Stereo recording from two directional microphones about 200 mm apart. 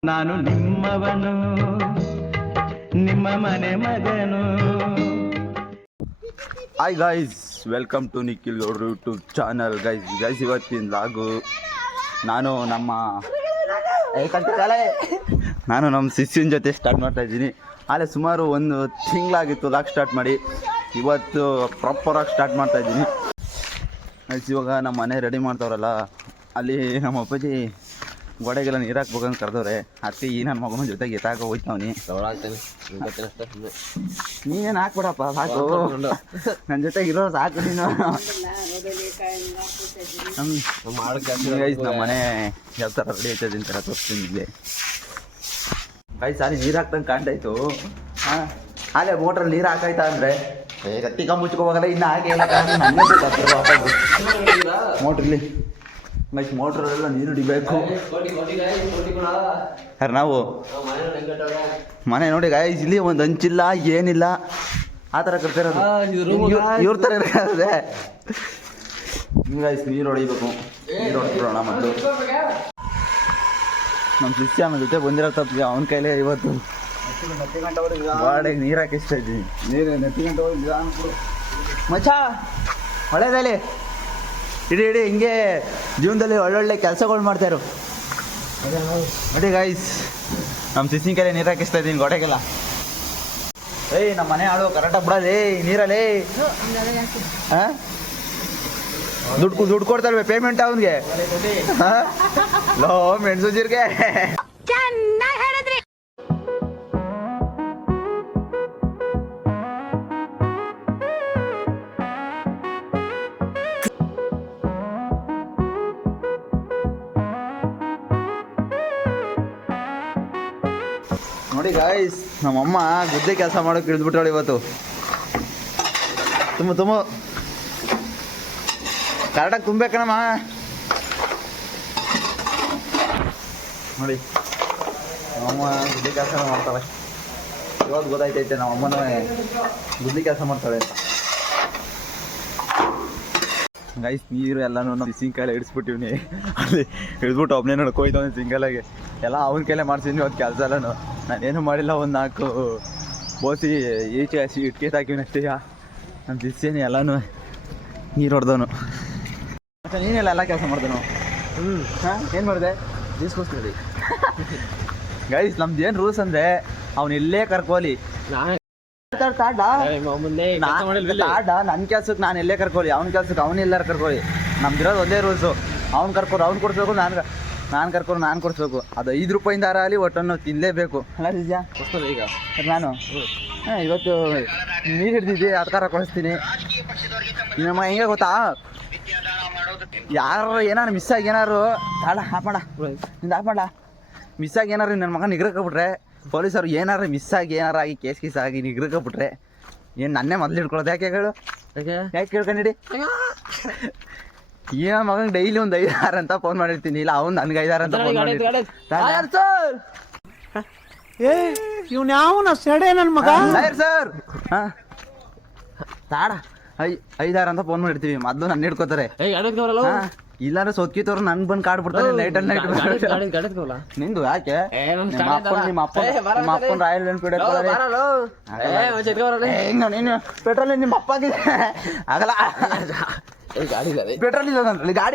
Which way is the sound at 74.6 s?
5° left (ahead or behind).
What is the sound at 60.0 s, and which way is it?
Speech, 5° left (ahead or behind).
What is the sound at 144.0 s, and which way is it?
Speech, 5° right (ahead or behind).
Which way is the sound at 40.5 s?
40° right (ahead or behind).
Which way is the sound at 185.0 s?
5° right (ahead or behind).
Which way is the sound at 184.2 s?
20° right (ahead or behind).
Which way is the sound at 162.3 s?
5° right (ahead or behind).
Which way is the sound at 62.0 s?
5° left (ahead or behind).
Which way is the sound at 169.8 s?
30° right (ahead or behind).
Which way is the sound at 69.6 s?
5° right (ahead or behind).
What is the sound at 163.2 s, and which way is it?
Speech, 15° right (ahead or behind).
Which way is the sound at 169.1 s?
10° right (ahead or behind).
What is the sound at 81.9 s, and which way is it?
Speech, 25° left (ahead or behind).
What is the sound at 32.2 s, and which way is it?
Speech, 20° right (ahead or behind).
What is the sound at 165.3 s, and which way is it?
Speech, centre (ahead or behind).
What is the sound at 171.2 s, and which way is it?
Speech, 10° right (ahead or behind).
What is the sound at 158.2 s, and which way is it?
Speech, 20° left (ahead or behind).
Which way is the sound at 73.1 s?
60° right (ahead or behind).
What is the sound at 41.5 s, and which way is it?
Speech, centre (ahead or behind).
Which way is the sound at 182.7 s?
Centre (ahead or behind).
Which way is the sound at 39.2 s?
45° right (ahead or behind).